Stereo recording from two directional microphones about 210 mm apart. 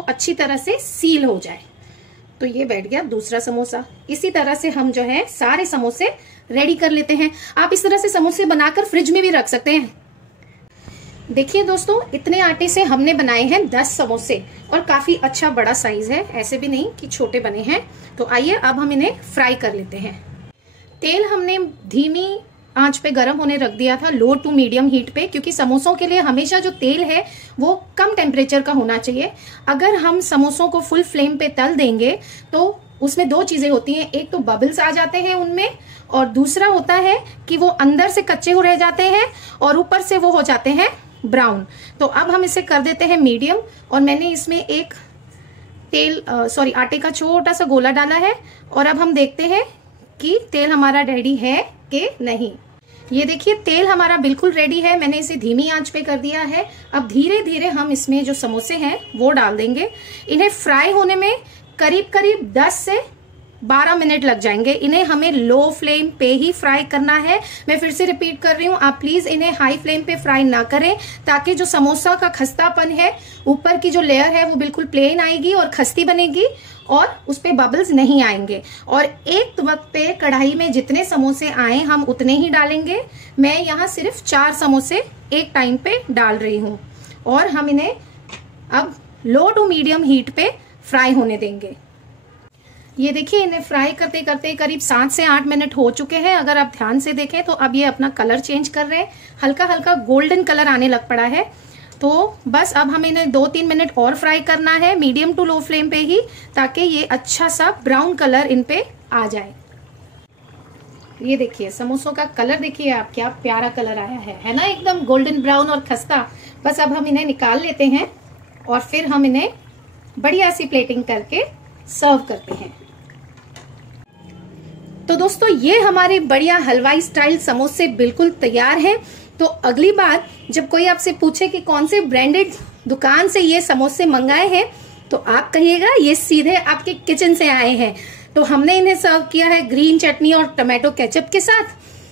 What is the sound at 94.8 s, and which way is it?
A woman's voice, 45° right (ahead or behind).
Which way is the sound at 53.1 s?
55° right (ahead or behind).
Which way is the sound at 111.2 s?
35° right (ahead or behind).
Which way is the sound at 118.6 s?
35° right (ahead or behind).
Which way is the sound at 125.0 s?
45° right (ahead or behind).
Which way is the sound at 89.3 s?
50° right (ahead or behind).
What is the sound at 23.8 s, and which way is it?
A woman's voice, 45° right (ahead or behind).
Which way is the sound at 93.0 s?
40° right (ahead or behind).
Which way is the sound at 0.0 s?
50° right (ahead or behind).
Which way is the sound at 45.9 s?
45° right (ahead or behind).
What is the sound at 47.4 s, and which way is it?
A woman's voice, 55° right (ahead or behind).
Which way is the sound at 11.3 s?
50° right (ahead or behind).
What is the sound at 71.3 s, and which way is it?
A woman's voice, 50° right (ahead or behind).